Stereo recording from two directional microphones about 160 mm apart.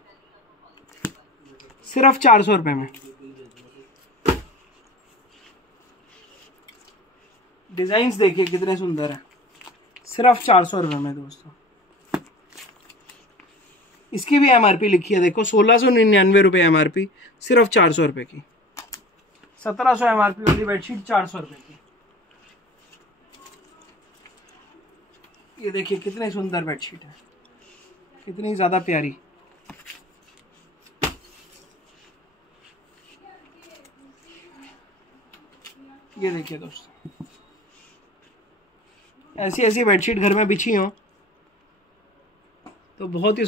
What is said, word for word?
सिर्फ चार सौ रुपये में। डिजाइन्स देखिए कितने सुंदर है, सिर्फ चार सौ रुपये में दोस्तों। इसकी भी एमआरपी लिखी है, देखो सोलह सौ निन्यानवे रुपये एमआरपी, सिर्फ चार सौ रुपये की। सत्रह सौ एमआरपी वाली बेडशीट चार सौ रुपये की। ये देखिए कितने सुंदर बेडशीट है, कितनी ज्यादा प्यारी। ये देखिए दोस्तों, ऐसी ऐसी बेडशीट घर में बिछी हो तो बहुत ही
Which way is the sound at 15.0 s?
90° left.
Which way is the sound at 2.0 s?
50° left (ahead or behind).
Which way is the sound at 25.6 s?
25° left (ahead or behind).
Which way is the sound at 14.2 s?
35° left (ahead or behind).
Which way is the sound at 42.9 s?
90° left.